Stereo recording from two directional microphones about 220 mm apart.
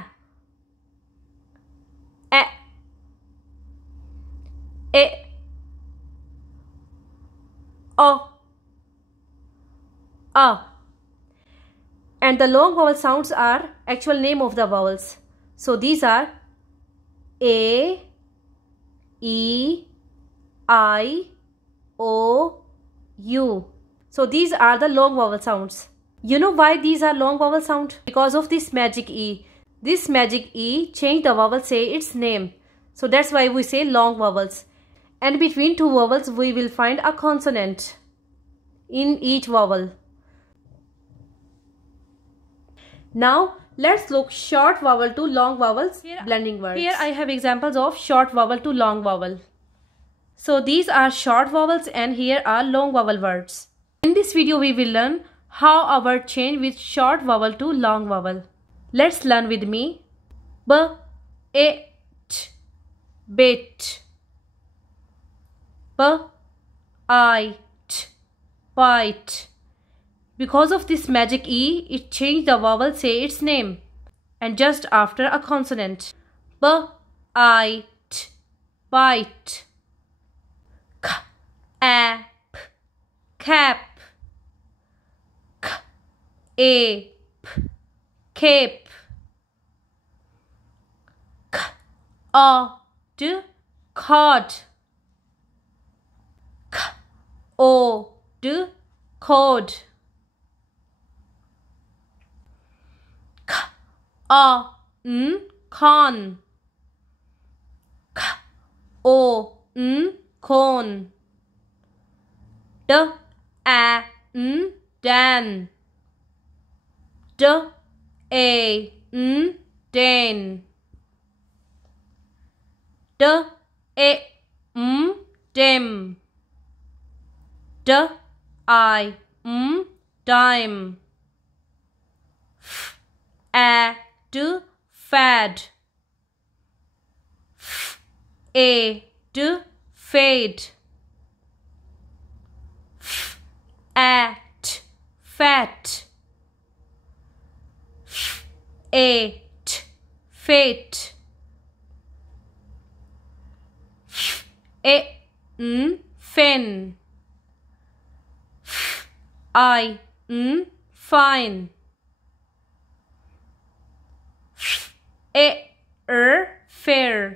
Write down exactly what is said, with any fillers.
E, E, O, A. And the long vowel sounds are actual name of the vowels. So these are A, E, I, O, U. So these are the long vowel sounds. You know why these are long vowel sound? Because of this magic E. This magic E change the vowel, say its name. So that's why we say long vowels. And between two vowels we will find a consonant in each vowel. Now let's look short vowel to long vowels here, blending words. Here I have examples of short vowel to long vowel. So these are short vowels and here are long vowel words. In this video we will learn how a word change with short vowel to long vowel. Let's learn with me. B, E, T, bit. B, I, T, bite. Because of this magic E, it changed the vowel, say its name, and just after a consonant. B, I, T, bite. K, A, P, cap. K, A, P, cape. K, A, D, cod. K, O, D, code. K, A, N, con. K, O, N, cone. D, A, N, dan. D, A, N, dane. D, A, M, dim. D, I, M, dime. F, A, D, fad. F, A, D, fade. F, A, T, fat. F, A, T, fate. F, A, N, fin. F, I, N, fine. F, A, er, fair.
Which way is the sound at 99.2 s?
5° right (ahead or behind).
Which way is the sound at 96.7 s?
Centre (ahead or behind).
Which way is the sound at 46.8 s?
Centre (ahead or behind).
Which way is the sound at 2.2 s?
5° right (ahead or behind).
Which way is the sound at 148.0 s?
Centre (ahead or behind).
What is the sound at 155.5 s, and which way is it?
A woman's voice, centre (ahead or behind).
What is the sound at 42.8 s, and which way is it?
Speech, 10° left (ahead or behind).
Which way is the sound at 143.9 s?
Centre (ahead or behind).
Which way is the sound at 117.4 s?
Centre (ahead or behind).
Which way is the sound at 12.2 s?
10° right (ahead or behind).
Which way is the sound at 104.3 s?
Centre (ahead or behind).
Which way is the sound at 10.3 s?
5° right (ahead or behind).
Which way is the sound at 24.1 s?
10° right (ahead or behind).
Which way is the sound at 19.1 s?
10° right (ahead or behind).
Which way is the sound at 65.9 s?
5° right (ahead or behind).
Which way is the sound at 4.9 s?
5° right (ahead or behind).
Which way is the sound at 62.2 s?
5° right (ahead or behind).